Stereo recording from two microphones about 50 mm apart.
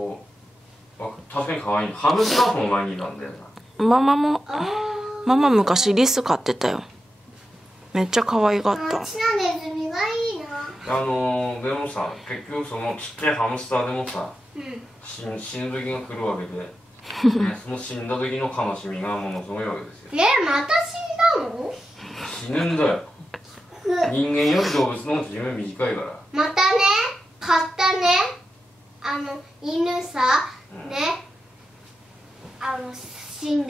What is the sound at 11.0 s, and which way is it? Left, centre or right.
Speech, centre.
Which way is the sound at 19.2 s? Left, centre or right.
Centre.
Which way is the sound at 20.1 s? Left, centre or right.
Centre.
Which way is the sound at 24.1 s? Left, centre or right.
Left.